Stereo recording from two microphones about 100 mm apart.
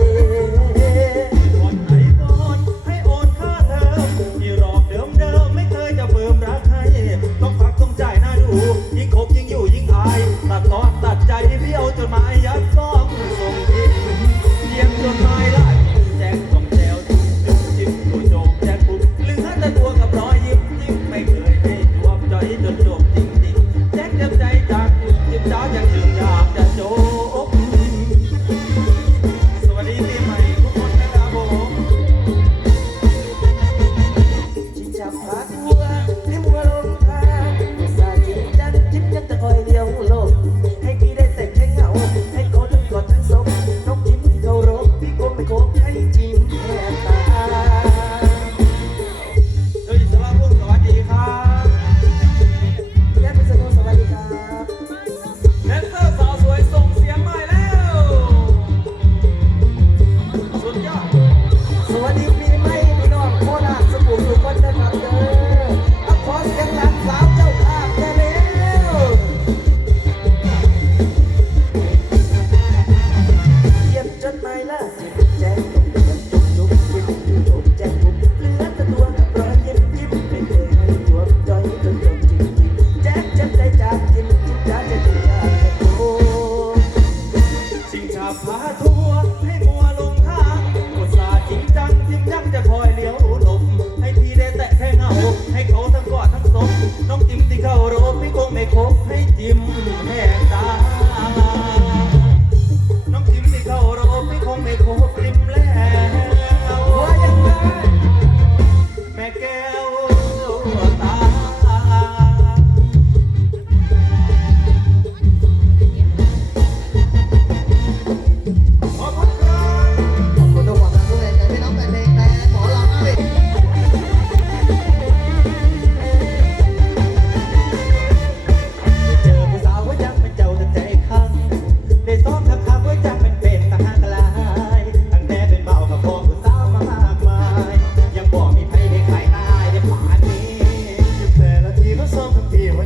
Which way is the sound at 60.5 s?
40° left (ahead or behind).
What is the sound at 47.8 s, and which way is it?
Music, 45° left (ahead or behind).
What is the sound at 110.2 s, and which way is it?
Music, 45° left (ahead or behind).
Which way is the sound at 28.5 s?
45° left (ahead or behind).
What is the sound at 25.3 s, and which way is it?
Music, 30° right (ahead or behind).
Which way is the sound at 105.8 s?
45° left (ahead or behind).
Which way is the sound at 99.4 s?
45° left (ahead or behind).